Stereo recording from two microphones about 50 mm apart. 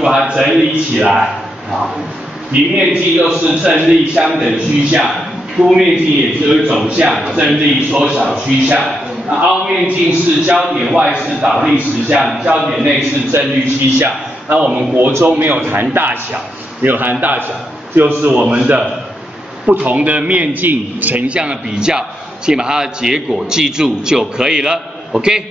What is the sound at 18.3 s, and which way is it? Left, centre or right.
A man's voice, centre.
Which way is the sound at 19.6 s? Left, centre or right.
Right.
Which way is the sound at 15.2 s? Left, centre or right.
Right.